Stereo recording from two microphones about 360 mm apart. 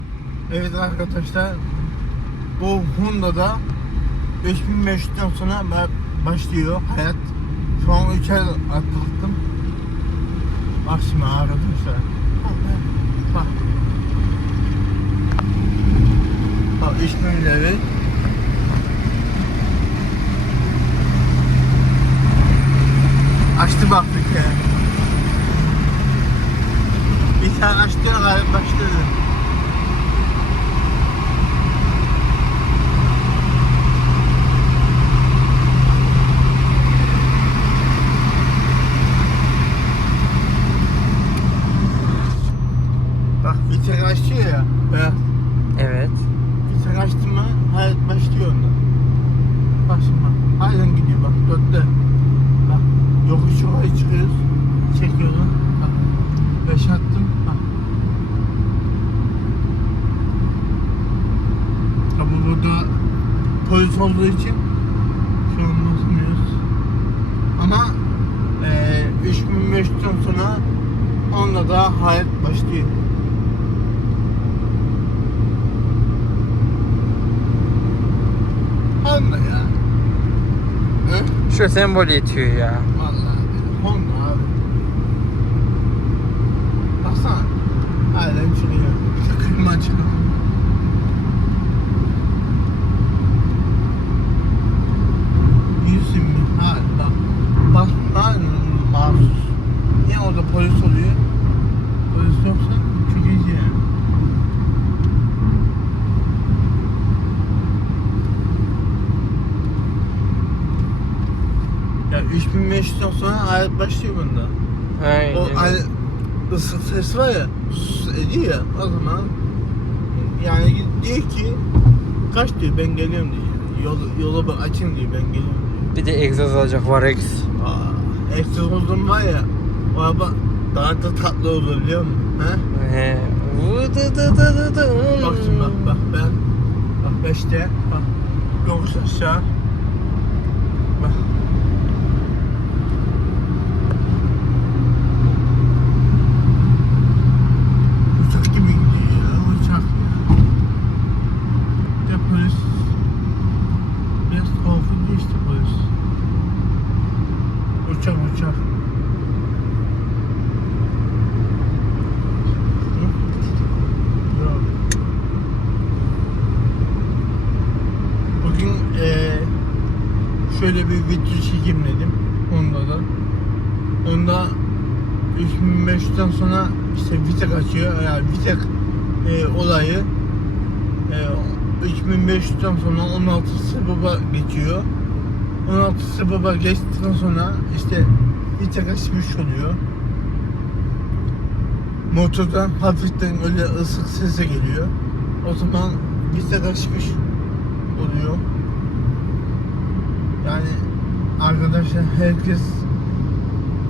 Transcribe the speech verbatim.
Evet arkadaşlar, bu Honda'da üç bin beş yüzden sonra başlıyor hayat. Şu an üç ay atlattım. Bak şimdi arkadaşlar. Bak. Bak üç bin lira. Açtı bak bir kere. Bir tane açtı galiba başladı. Bak bir tek açıyor ya. Evet. Evet. Bir tek açtı mı hayat başlıyor onda. Bak şimdi bak. Aynen gidiyor bak. Dörtte. Bak. Yokuş yukarı çıkıyoruz. Çekiyorsun. Bak. Beş attım. Bak. Ama burada polis olduğu için şu an basmıyoruz. Ama e, üç bin beş yüzden sonra onda da hayat başlıyor. Honda ya. Hı? Şu sembol yetiyor ya. Vallahi Honda abi. Baksana. Aynen çıkıyor. Kırma çıkıyor. yüz yirmi. Ha bak. Bak aynen mahsus. Niye orada polis oluyor? Polis yoksa çökeceğiz yani. Ya üç bin beş yüzden sonra hayat başlıyor bunda. Aynen. O ay, ısık ses var ya, ediyor ya o zaman yani diyor ki kaç diyor ben geliyorum diyor. Yol, yola bak açın diyor ben geliyorum diyor. Bir de egzoz alacak var ex. Aa, egzoz olduğum var ya o araba daha da tatlı olur biliyor musun? He? He. Bak şimdi bak bak ben bak beşte bak yokuş aşağı bak. Uçak uçak. Bugün ee, şöyle bir video çekeyim dedim Honda'da. Onda üç bin beş yüzden sonra işte Vitek açıyor. Yani Vitek e, olayı e, üç bin beş yüzden sonra on altı sebaba geçiyor. on altı sebaba geçtikten sonra işte Vitek açmış oluyor. Motordan hafiften öyle ısık sese geliyor. O zaman Vitek açmış oluyor. Yani arkadaşlar herkes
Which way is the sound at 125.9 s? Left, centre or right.
Centre.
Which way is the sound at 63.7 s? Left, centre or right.
Left.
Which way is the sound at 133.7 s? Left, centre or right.
Centre.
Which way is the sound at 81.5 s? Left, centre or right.
Centre.